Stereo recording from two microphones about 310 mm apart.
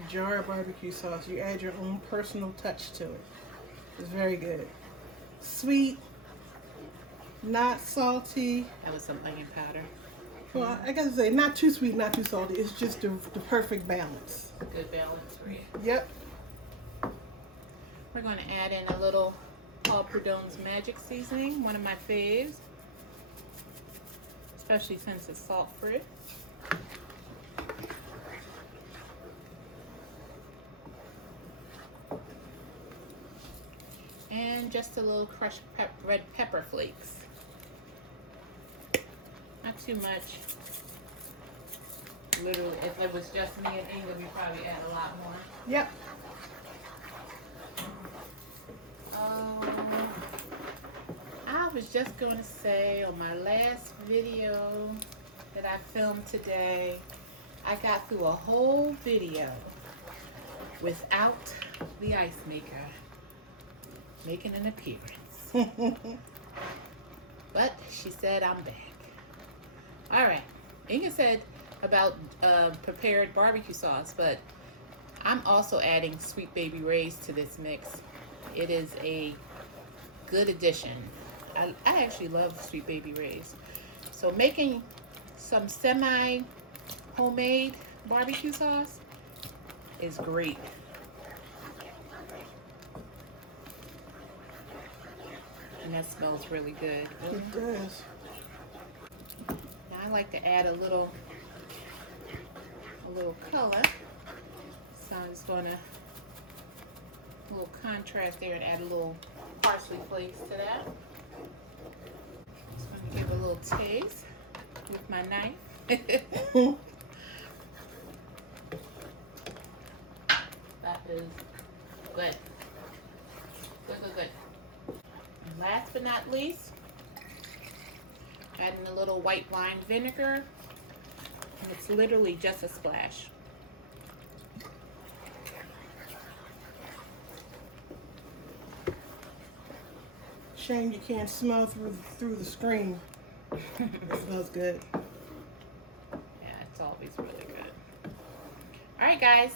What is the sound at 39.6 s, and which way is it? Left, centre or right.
A woman's voice, right.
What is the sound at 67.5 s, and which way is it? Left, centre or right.
Speech, right.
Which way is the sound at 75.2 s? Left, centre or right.
Right.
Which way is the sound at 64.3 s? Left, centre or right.
Right.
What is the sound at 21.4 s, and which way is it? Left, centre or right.
Speech, right.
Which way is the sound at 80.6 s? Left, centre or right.
Right.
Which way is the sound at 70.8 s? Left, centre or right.
Right.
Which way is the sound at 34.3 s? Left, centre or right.
Right.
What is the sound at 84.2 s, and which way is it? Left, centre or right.
Speech, right.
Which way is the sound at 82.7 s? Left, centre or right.
Right.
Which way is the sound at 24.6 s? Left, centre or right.
Right.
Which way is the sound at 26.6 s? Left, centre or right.
Centre.